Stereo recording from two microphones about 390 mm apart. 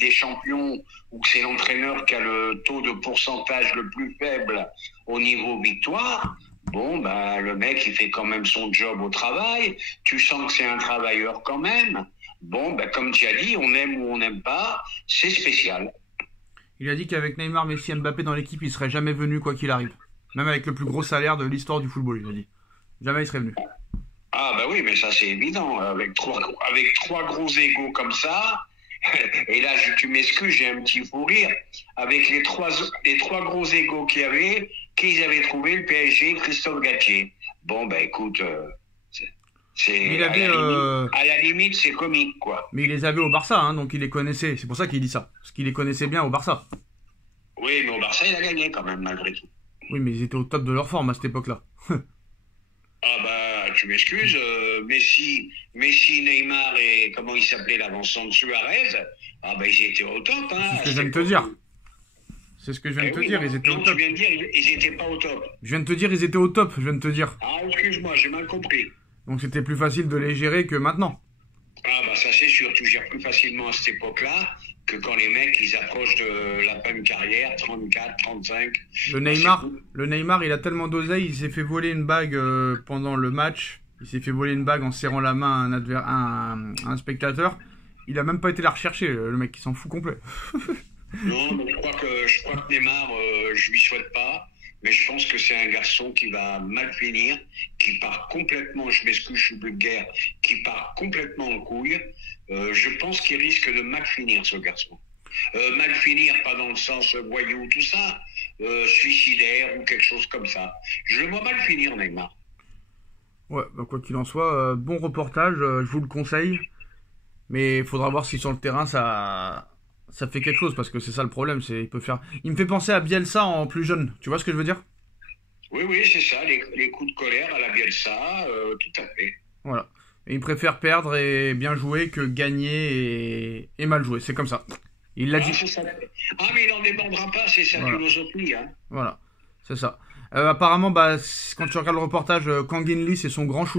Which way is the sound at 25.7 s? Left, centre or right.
Centre.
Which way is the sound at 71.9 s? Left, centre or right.
Left.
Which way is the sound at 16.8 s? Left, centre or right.
Centre.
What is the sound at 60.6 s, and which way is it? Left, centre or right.
Speech, centre.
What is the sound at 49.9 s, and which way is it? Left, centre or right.
Speech, centre.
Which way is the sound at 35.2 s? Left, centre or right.
Centre.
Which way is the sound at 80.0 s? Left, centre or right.
Centre.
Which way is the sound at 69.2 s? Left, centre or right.
Centre.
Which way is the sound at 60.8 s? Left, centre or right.
Centre.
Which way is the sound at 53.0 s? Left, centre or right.
Left.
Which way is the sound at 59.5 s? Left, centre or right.
Left.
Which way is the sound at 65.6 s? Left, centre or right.
Centre.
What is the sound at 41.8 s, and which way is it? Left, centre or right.
Speech, left.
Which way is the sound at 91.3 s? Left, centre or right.
Left.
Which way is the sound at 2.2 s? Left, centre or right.
Centre.